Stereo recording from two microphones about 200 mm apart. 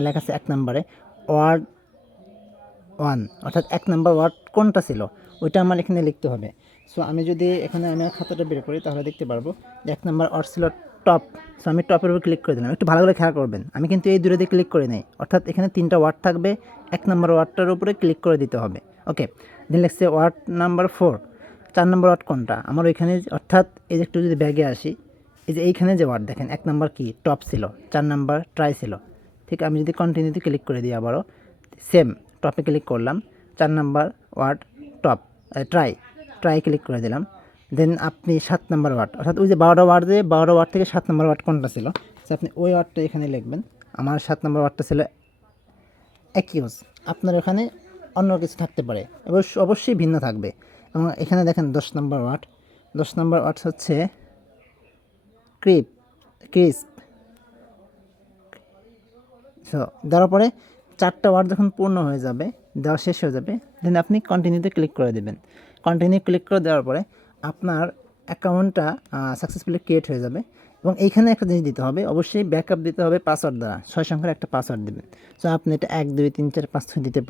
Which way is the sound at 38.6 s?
10° left (ahead or behind).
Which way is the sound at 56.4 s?
15° left (ahead or behind).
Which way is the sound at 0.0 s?
10° left (ahead or behind).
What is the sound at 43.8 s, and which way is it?
Speech, 10° left (ahead or behind).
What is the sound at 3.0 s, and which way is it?
A man's voice, 10° left (ahead or behind).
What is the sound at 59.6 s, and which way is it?
Speech, 10° left (ahead or behind).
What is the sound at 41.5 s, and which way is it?
Speech, 25° left (ahead or behind).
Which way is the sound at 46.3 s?
15° left (ahead or behind).